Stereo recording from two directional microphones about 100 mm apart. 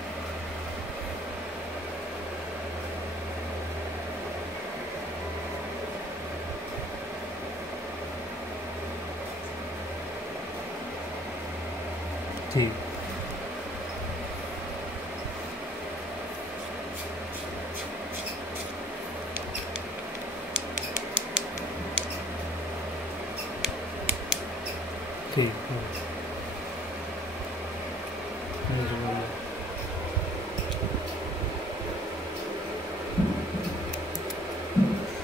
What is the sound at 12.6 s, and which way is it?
Speech, 40° left (ahead or behind).